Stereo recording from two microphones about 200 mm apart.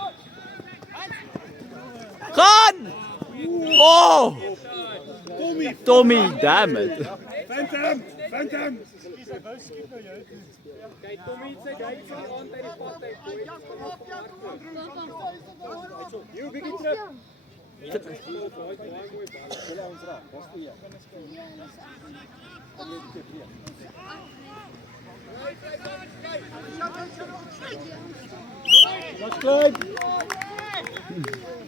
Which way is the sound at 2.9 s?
60° left (ahead or behind).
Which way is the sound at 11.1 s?
60° left (ahead or behind).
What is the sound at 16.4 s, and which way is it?
Speech, 55° left (ahead or behind).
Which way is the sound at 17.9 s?
5° left (ahead or behind).